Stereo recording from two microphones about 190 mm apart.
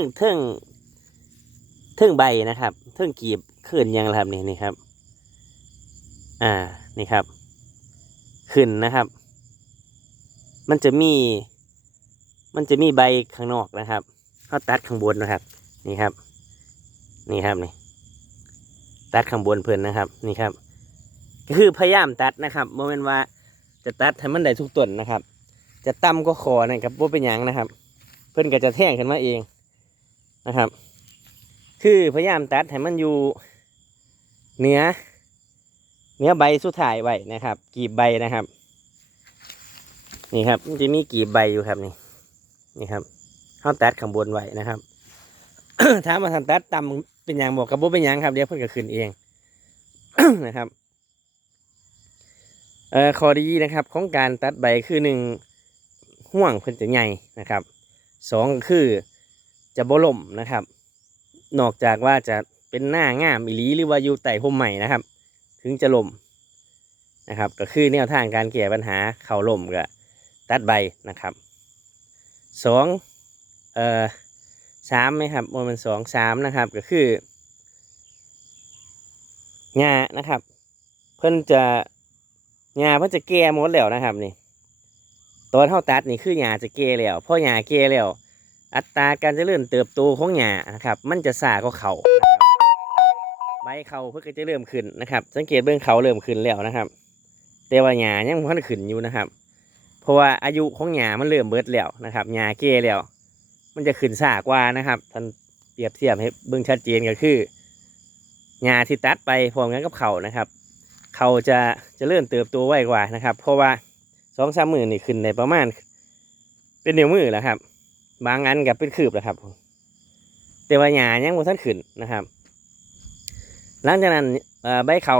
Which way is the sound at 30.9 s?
60° left (ahead or behind).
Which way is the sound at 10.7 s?
15° right (ahead or behind).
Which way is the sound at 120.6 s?
15° right (ahead or behind).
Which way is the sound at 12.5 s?
15° right (ahead or behind).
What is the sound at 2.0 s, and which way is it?
Speech, 15° right (ahead or behind).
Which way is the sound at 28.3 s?
20° right (ahead or behind).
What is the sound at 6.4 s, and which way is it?
Speech, 15° right (ahead or behind).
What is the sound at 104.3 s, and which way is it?
Speech, 10° right (ahead or behind).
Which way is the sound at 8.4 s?
15° right (ahead or behind).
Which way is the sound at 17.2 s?
10° right (ahead or behind).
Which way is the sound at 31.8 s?
15° right (ahead or behind).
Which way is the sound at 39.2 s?
55° left (ahead or behind).